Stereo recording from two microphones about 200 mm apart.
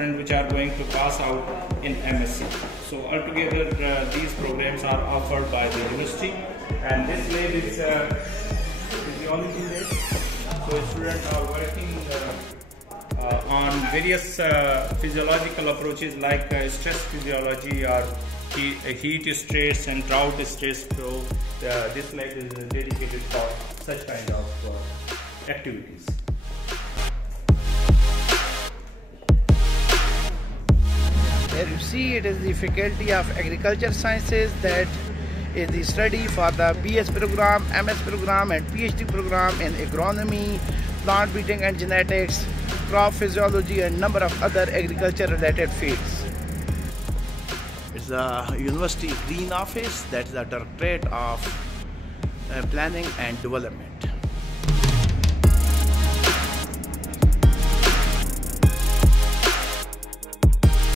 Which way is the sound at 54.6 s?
Centre (ahead or behind).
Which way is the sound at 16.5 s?
65° right (ahead or behind).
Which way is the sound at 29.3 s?
Centre (ahead or behind).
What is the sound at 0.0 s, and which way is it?
A man's voice, 55° right (ahead or behind).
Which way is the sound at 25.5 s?
50° left (ahead or behind).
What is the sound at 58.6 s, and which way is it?
Music, centre (ahead or behind).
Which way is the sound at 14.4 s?
65° right (ahead or behind).